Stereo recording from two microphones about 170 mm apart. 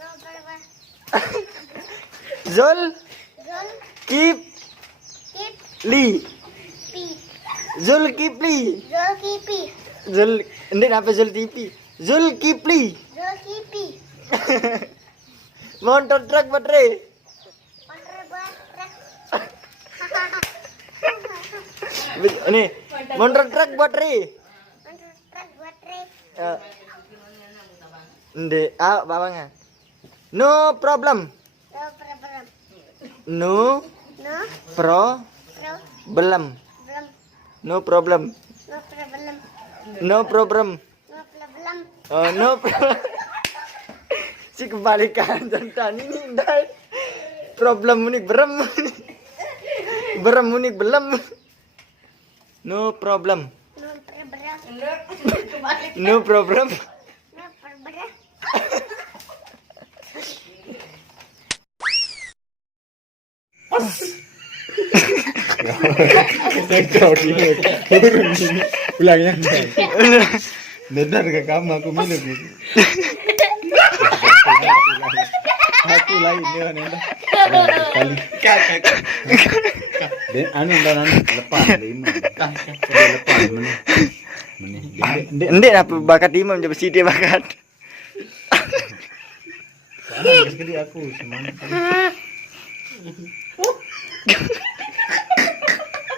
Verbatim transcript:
Zul. Zul. Keep. Keep. Lee. P. Zulkifli. Zulkifli. Zul. Hindi apa Zulkifli. Zulkifli. Zulkifli. Motor truck batre. Motor truck. Ini motor truck batre. Motor truck batre. Hindi, ah babangnya. No problem. No problem. No. No. Pro. Pro. Belum. Belum. No problem. No problem. No problem. No problem. Oh no problem. Si kebalikan tentang ini dah. Problem unik berem. Berem unik belum. No problem. No problem. No problem. No problem. Ulangnya benar ke kamu aku minum gitu. Aku lagi dia nenda. Kali kakak. Dan anu dan lepas lima. Lepas mana? Mana? Ndek apa bakat imam je besi dia bakat. Sana sekali aku semangat.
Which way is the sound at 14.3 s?
20° right (ahead or behind).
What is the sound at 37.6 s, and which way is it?
Speech, 25° right (ahead or behind).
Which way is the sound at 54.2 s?
25° right (ahead or behind).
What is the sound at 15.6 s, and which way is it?
Speech, 25° right (ahead or behind).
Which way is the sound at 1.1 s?
15° right (ahead or behind).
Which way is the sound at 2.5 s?
15° right (ahead or behind).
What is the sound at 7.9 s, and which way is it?
Speech, 20° right (ahead or behind).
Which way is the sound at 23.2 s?
25° right (ahead or behind).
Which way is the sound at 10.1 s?
25° right (ahead or behind).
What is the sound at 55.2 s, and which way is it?
Speech, 30° right (ahead or behind).